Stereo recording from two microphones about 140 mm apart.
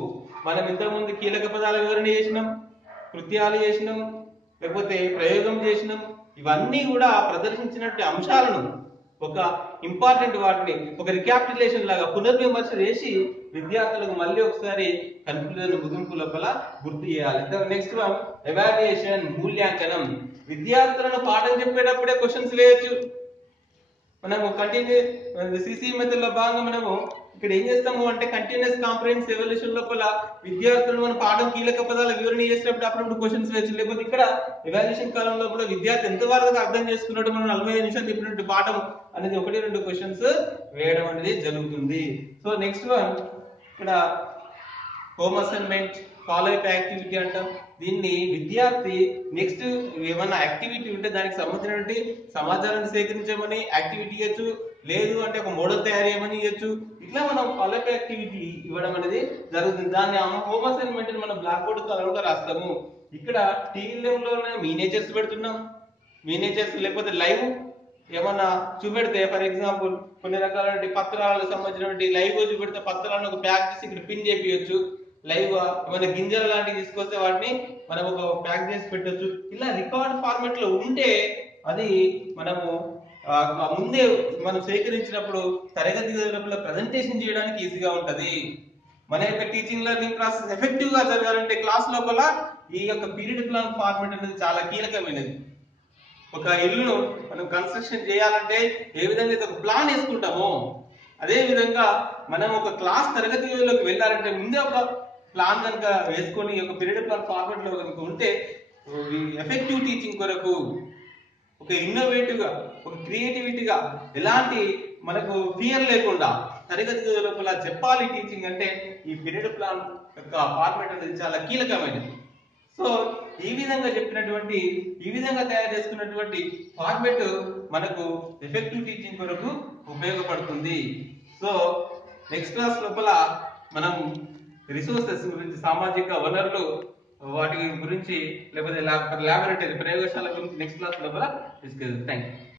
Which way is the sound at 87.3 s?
30° right (ahead or behind).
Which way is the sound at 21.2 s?
15° right (ahead or behind).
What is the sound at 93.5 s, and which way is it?
A man's voice, 5° right (ahead or behind).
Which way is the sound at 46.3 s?
15° right (ahead or behind).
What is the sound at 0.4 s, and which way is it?
A man's voice, 20° right (ahead or behind).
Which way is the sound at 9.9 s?
15° right (ahead or behind).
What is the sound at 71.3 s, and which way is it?
A man's voice, 5° left (ahead or behind).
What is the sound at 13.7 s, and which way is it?
A man's voice, 5° right (ahead or behind).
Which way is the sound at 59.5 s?
Centre (ahead or behind).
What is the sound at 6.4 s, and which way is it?
A man's voice, 10° right (ahead or behind).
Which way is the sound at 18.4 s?
15° right (ahead or behind).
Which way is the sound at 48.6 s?
5° right (ahead or behind).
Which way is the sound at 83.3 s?
Centre (ahead or behind).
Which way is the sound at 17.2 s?
Centre (ahead or behind).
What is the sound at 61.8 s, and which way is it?
A man's voice, centre (ahead or behind).